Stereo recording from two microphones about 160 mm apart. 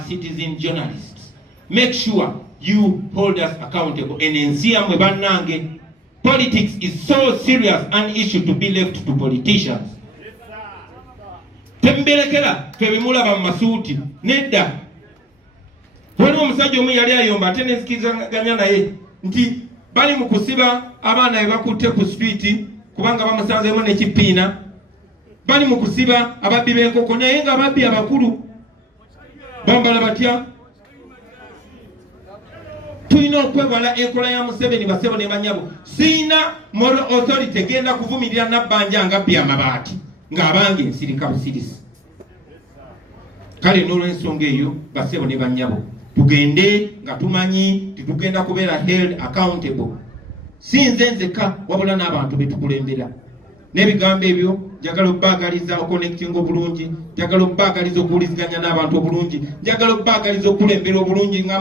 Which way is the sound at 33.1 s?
85° right.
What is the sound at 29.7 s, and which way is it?
A man's voice, 80° right.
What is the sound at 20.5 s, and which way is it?
A man's voice, 85° right.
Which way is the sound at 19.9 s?
80° right.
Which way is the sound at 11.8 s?
45° right (ahead or behind).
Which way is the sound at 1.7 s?
45° right (ahead or behind).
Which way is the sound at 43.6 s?
80° right.